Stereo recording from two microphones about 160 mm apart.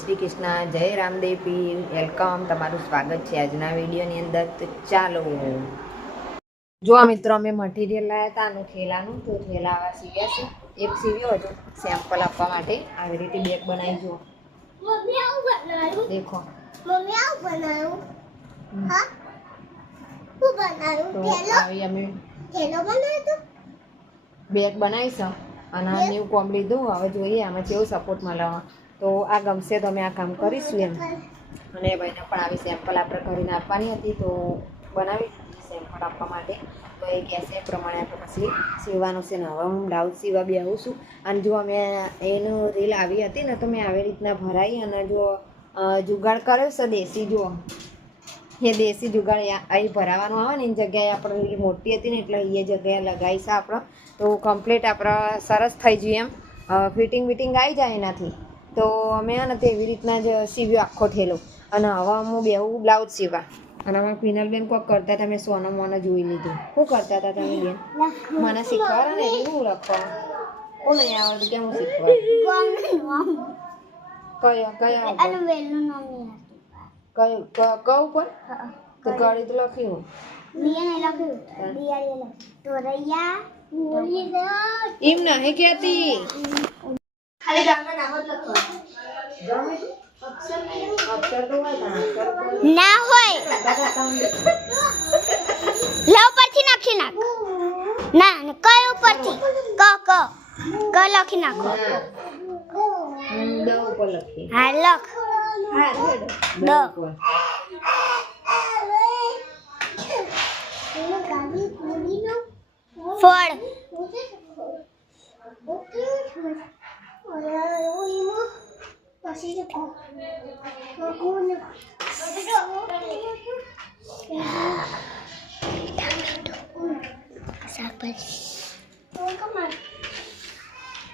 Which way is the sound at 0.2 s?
10° left (ahead or behind).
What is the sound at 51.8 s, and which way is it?
Speech, 65° left (ahead or behind).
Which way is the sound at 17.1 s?
15° right (ahead or behind).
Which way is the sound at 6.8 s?
Centre (ahead or behind).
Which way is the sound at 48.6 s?
10° left (ahead or behind).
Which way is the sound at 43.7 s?
65° left (ahead or behind).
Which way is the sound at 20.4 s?
20° right (ahead or behind).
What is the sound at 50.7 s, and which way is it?
A woman's voice, 30° left (ahead or behind).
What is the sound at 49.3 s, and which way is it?
A woman's voice, 40° left (ahead or behind).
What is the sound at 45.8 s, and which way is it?
A woman's voice, 25° left (ahead or behind).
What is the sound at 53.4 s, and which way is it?
A woman's voice, 15° left (ahead or behind).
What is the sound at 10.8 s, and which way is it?
A woman's voice, 25° left (ahead or behind).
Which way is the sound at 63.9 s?
50° left (ahead or behind).